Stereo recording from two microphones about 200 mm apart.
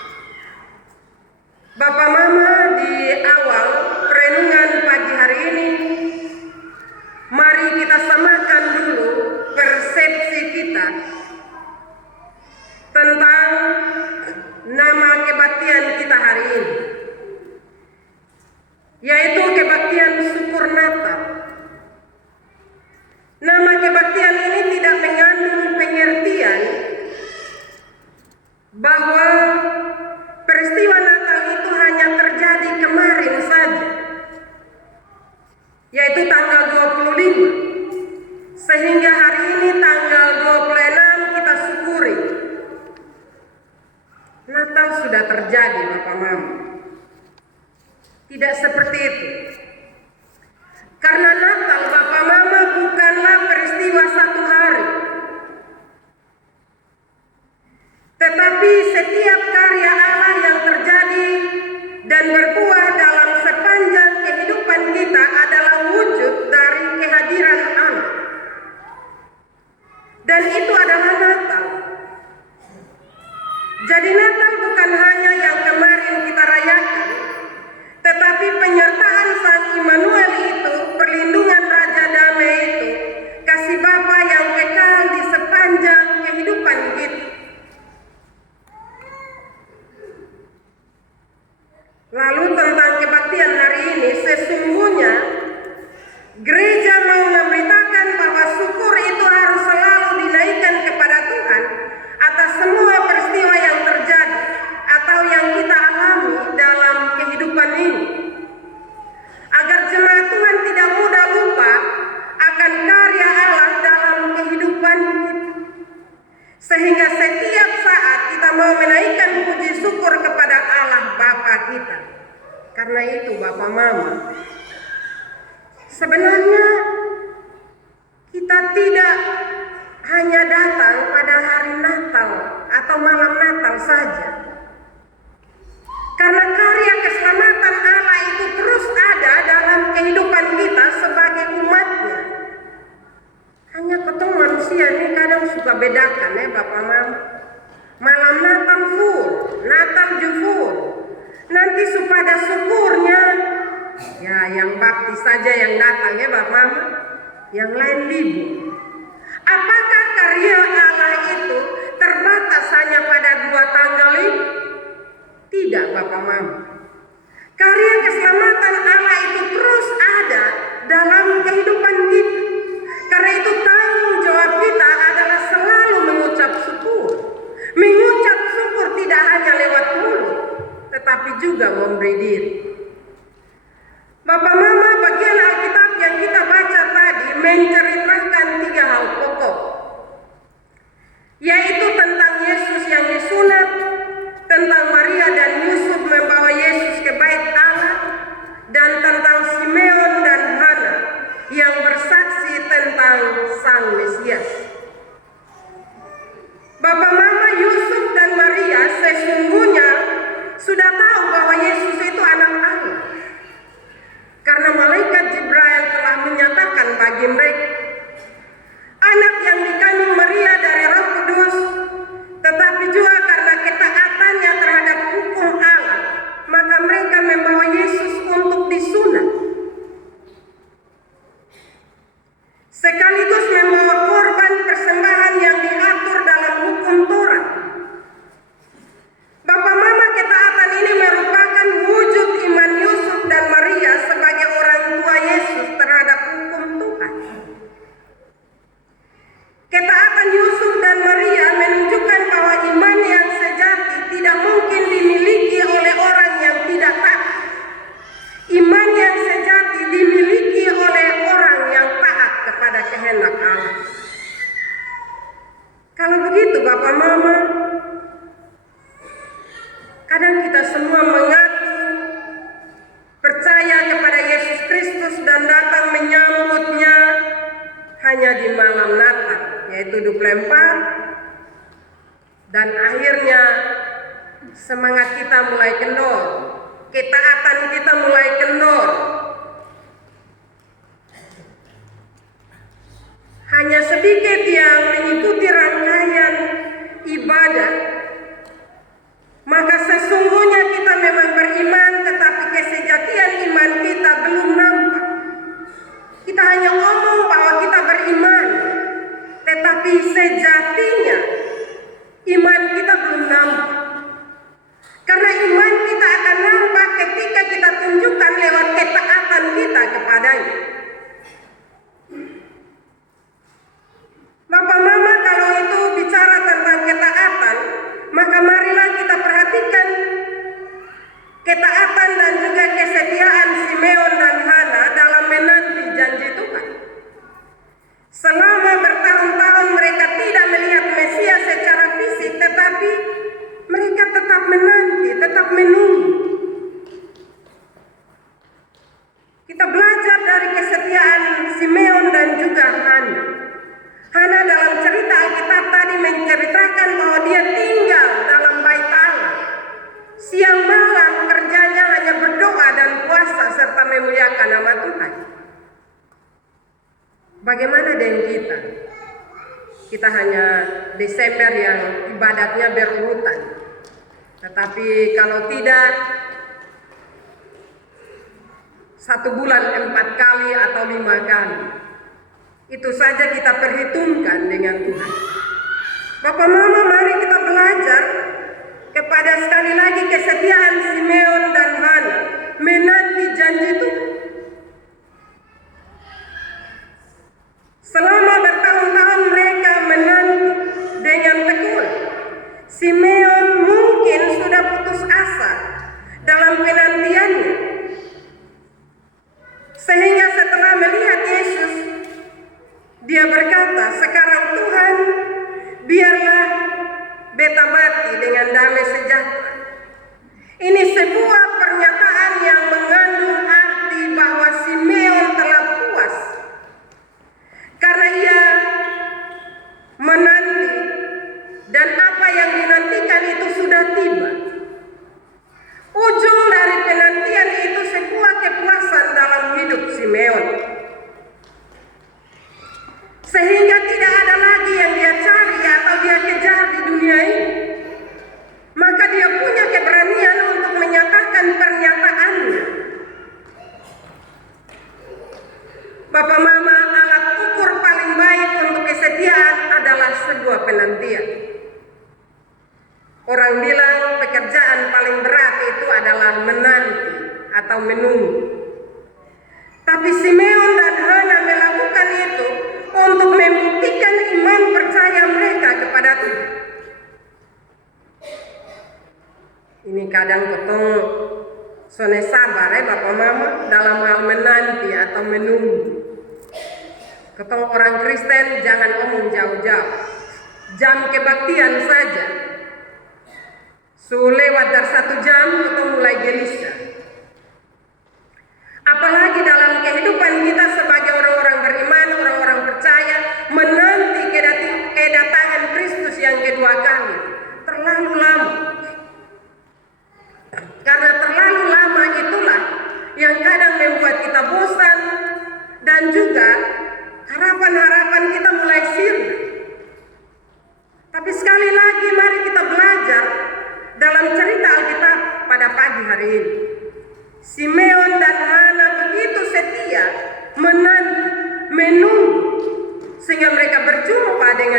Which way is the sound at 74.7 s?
45° right (ahead or behind).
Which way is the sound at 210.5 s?
45° right (ahead or behind).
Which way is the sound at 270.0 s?
45° right (ahead or behind).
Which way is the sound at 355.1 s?
45° right (ahead or behind).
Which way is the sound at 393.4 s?
45° right (ahead or behind).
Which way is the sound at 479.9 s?
45° right (ahead or behind).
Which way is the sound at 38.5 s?
45° right (ahead or behind).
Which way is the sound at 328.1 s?
45° right (ahead or behind).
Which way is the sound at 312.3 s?
45° right (ahead or behind).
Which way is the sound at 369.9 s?
50° right (ahead or behind).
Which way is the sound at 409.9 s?
45° right (ahead or behind).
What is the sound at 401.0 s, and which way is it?
Music, 45° right (ahead or behind).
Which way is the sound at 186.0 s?
45° right (ahead or behind).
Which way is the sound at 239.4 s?
45° right (ahead or behind).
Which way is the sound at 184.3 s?
45° right (ahead or behind).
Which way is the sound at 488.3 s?
45° right (ahead or behind).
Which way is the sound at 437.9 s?
45° right (ahead or behind).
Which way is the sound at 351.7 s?
45° right (ahead or behind).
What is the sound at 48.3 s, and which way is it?
A man's voice, 45° right (ahead or behind).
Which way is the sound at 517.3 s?
45° right (ahead or behind).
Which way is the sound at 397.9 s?
45° right (ahead or behind).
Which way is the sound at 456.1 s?
45° right (ahead or behind).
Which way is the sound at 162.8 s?
45° right (ahead or behind).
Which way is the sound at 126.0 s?
50° right (ahead or behind).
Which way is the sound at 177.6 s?
45° right (ahead or behind).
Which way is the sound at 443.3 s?
45° right (ahead or behind).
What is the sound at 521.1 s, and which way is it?
A woman's voice, 45° right (ahead or behind).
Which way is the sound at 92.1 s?
45° right (ahead or behind).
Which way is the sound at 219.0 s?
45° right (ahead or behind).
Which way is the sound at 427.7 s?
45° right (ahead or behind).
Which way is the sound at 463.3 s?
45° right (ahead or behind).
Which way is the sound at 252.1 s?
45° right (ahead or behind).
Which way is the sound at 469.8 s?
45° right (ahead or behind).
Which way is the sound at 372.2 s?
45° right (ahead or behind).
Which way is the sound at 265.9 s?
45° right (ahead or behind).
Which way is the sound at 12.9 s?
45° right (ahead or behind).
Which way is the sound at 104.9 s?
45° right (ahead or behind).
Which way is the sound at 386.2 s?
45° right (ahead or behind).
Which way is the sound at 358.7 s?
45° right (ahead or behind).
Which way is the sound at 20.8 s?
45° right (ahead or behind).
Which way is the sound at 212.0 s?
45° right (ahead or behind).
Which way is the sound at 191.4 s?
45° right (ahead or behind).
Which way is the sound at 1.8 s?
45° right (ahead or behind).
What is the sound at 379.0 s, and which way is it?
A man's voice, 45° right (ahead or behind).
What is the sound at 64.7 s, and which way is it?
Music, 45° right (ahead or behind).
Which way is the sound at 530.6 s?
45° right (ahead or behind).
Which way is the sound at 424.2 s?
45° right (ahead or behind).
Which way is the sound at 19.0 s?
45° right (ahead or behind).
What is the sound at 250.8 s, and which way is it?
Music, 45° right (ahead or behind).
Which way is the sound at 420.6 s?
45° right (ahead or behind).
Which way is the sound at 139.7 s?
45° right (ahead or behind).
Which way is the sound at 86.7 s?
45° right (ahead or behind).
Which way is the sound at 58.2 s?
45° right (ahead or behind).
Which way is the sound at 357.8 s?
45° right (ahead or behind).